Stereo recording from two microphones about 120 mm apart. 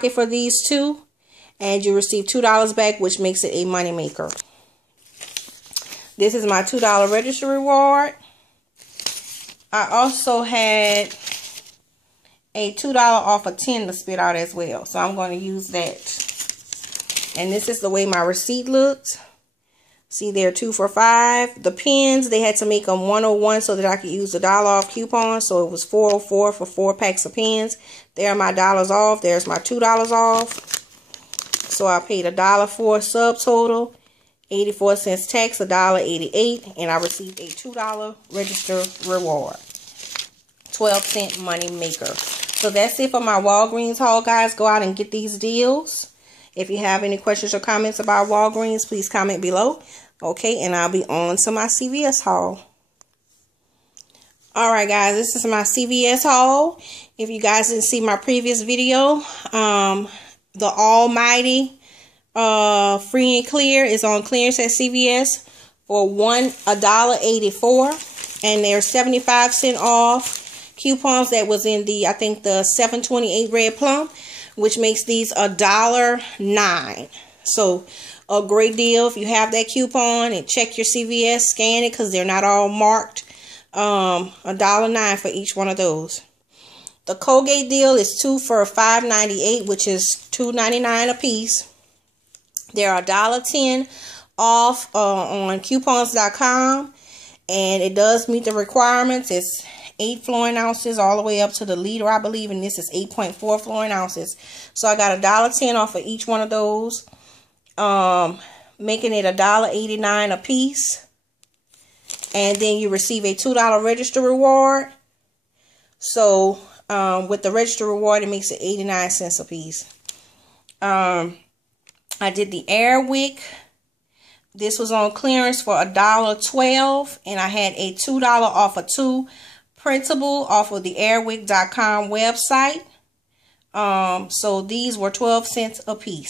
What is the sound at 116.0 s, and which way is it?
Speech, 5° left (ahead or behind).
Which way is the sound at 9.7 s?
10° left (ahead or behind).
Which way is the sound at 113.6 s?
Centre (ahead or behind).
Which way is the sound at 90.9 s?
5° right (ahead or behind).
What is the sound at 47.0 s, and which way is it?
A woman's voice, 5° left (ahead or behind).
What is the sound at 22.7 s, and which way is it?
Speech, 10° left (ahead or behind).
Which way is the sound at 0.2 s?
10° right (ahead or behind).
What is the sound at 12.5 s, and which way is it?
Speech, 10° left (ahead or behind).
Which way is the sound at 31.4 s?
20° left (ahead or behind).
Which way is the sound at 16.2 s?
90° left.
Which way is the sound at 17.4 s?
10° left (ahead or behind).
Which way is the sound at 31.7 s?
5° left (ahead or behind).